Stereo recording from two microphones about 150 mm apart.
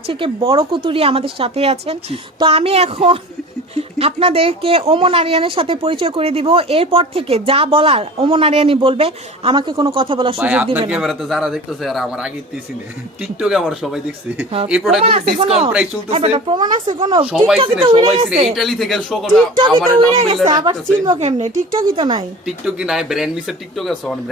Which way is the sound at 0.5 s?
35° right (ahead or behind).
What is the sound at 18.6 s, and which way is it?
Speech, centre (ahead or behind).